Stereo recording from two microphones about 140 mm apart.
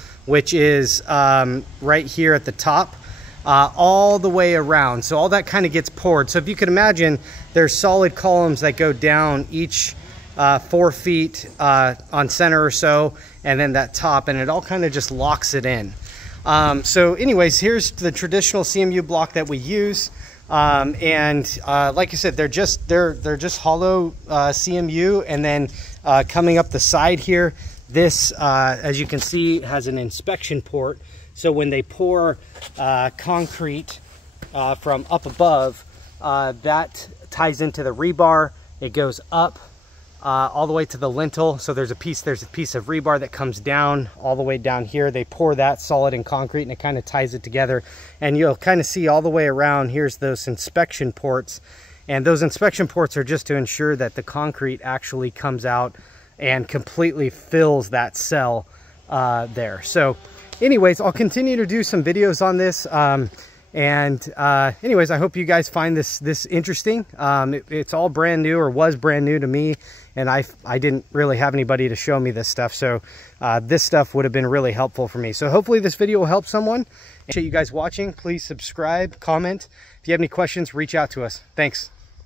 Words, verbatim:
which is um, right here at the top, uh, all the way around. So all that kind of gets poured. So if you can imagine, there's solid columns that go down each uh, four feet uh, on center or so, and then that top, and it all kind of just locks it in. Um, so anyways, here's the traditional C M U block that we use. Um, and uh, like I said, they're just they're they're just hollow uh, C M U, and then uh, coming up the side here, this uh, as you can see has an inspection port. So when they pour uh, concrete uh, from up above, uh, that ties into the rebar. It goes up uh, all the way to the lintel. So there's a piece there's a piece of rebar that comes down all the way down here. They pour that solid in concrete, and it kind of ties it together. And you'll kind of see all the way around, here's those inspection ports. And those inspection ports are just to ensure that the concrete actually comes out and completely fills that cell uh, there. So anyways, I'll continue to do some videos on this. Um, and uh, anyways, I hope you guys find this this interesting. Um, it, it's all brand new, or was brand new to me. And I, I didn't really have anybody to show me this stuff. So uh, this stuff would have been really helpful for me. So hopefully this video will help someone. Appreciate you guys watching. Please subscribe, comment. If you have any questions, reach out to us. Thanks.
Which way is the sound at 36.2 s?
25° left (ahead or behind).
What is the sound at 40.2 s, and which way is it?
Speech, centre (ahead or behind).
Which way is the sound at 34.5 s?
50° left (ahead or behind).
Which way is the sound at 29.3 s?
35° left (ahead or behind).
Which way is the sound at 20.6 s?
10° left (ahead or behind).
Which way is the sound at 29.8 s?
55° left (ahead or behind).